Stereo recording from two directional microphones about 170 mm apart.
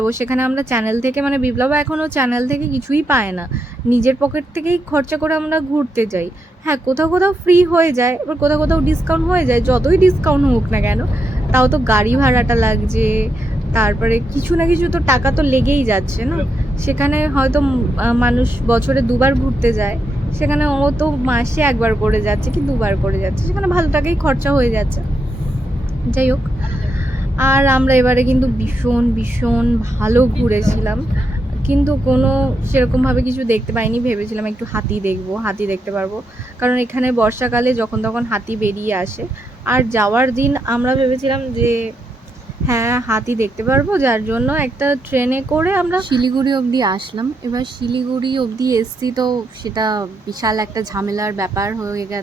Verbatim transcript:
তো সেখানে আমরা চ্যানেল থেকে মানে বিপ্লব এখনও চ্যানেল থেকে কিছুই পায় না, নিজের পকেট থেকেই খরচা করে আমরা ঘুরতে যাই। হ্যাঁ কোথাও কোথাও ফ্রি হয়ে যায়, এবার কোথাও কোথাও ডিসকাউন্ট হয়ে যায়, যতই ডিসকাউন্ট হোক না কেন তাও তো গাড়ি ভাড়াটা লাগছে, তারপরে কিছু না কিছু তো টাকা তো লেগেই যাচ্ছে না। সেখানে হয়তো মানুষ বছরে দুবার ঘুরতে যায়, সেখানে ও তো মাসে একবার করে যাচ্ছে কি দুবার করে যাচ্ছে, সেখানে ভালো টাকাই খরচা হয়ে যাচ্ছে। যাই হোক, আর আমরা এবারে কিন্তু ভীষণ ভীষণ ভালো ঘুরেছিলাম, কিন্তু কোনো সেরকমভাবে কিছু দেখতে পাইনি। ভেবেছিলাম একটু হাতি দেখবো, হাতি দেখতে পারবো, কারণ এখানে বর্ষাকালে যখন তখন হাতি বেরিয়ে আসে। আর যাওয়ার দিন আমরা ভেবেছিলাম যে হ্যাঁ হাতি দেখতে পারবো, যার জন্য একটা ট্রেনে করে আমরা শিলিগুড়ি অবধি আসলাম। এবার শিলিগুড়ি অবধি এসছি তো সেটা বিশাল একটা ঝামেলার ব্যাপার হয়ে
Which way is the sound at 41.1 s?
25° right (ahead or behind).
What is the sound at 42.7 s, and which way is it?
Speech, 15° right (ahead or behind).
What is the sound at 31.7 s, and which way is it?
Speech, 10° right (ahead or behind).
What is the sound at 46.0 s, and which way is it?
Speech, 25° right (ahead or behind).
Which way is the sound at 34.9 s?
10° right (ahead or behind).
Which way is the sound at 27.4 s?
15° right (ahead or behind).